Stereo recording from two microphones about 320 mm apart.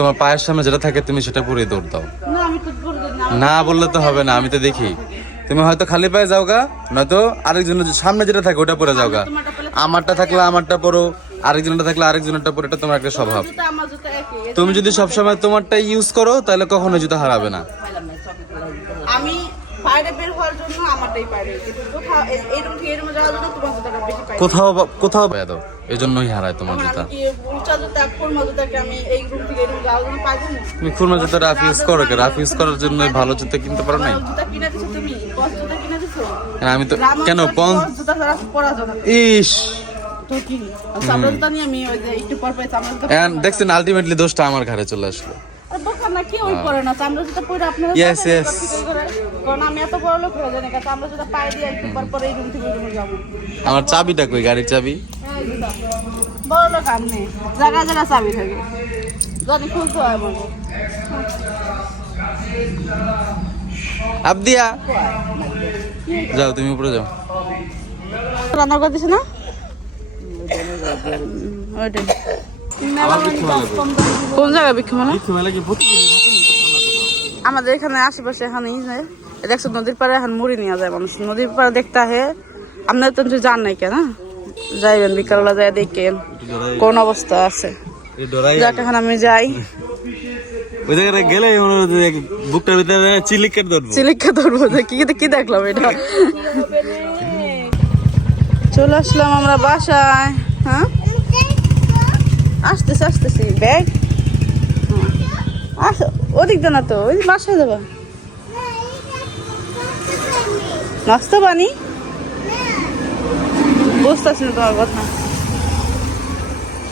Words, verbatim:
তোমার পায়ের সামনে যেটা থাকে তুমি সেটা পরে দৌড় দাও। না বললে তো হবে না, আমি তো দেখি তুমি হয়তো খালি পায়ে যাও গা, নয়তো আরেকজনের সামনে যেটা থাকে ওটা পরে যাও গা। আমারটা থাকলে আমারটা পরো, আরেকজনটা থাকলে আরেকজনটা পরে, এটা তোমার একটা স্বভাব। তুমি যদি সবসময় তোমারটা ইউজ করো তাহলে কখনো জুতা হারাবে না। আমি কোথাও কোথাও এই জন্যই হারায় তোমার জুতা। তুমি খুরমা জুতা রাফ ইউজ করো, রাফ ইউজ করার জন্য ভালো জুতা কিনতে পারো নাই? আমি তো কেন ইস দেখছেন, আলটিমেটলি দোষটা আমার ঘরে চলে আসলো। আমার চাবিটা কই? গাড়ির চাবি চাবি থাকে, আবদিয়া যাও, তুমি উপরে যাও। রান্না করতেছ না? কোন জায়গায় বিক্ষু মেলা? আমাদের এখানে আশেপাশে এখানেই যায়। দেখছো নদীর পাড়ে এখন মুড়ি নিয়ে যায় মানুষ, নদীর পাড়ে দেখতে আহে। আপনার তো জান নাই কেন, যাইবেন বিকালবেলা যায় দেখেন কোন অবস্থা আছে। যাক এখন আমি যাই, ওই জায়গায় গেলে বুকটার ভিতরে চিলিকা ধরবো, চিলিকা ধরবো। কি কি দেখলাম এটা। চলে আসলাম আমরা বাসায়। হ্যাঁ আসতেছি আসতেছি ব্যাগ আসো, ওদিক দা না তো, ওই বাসায় যাবা। নাস্তা বানি বুঝতেছি না তোমার কথা।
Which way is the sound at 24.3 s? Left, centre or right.
Centre.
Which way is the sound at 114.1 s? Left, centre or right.
Centre.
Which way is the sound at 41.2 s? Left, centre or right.
Centre.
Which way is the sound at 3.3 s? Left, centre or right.
Centre.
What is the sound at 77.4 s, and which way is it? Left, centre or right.
A woman's voice, centre.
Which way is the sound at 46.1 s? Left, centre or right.
Centre.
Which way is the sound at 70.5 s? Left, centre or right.
Left.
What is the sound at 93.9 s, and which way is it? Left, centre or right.
Speech, centre.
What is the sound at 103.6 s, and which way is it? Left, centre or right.
Speech, centre.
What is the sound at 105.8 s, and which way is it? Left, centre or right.
Speech, centre.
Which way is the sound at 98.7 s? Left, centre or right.
Centre.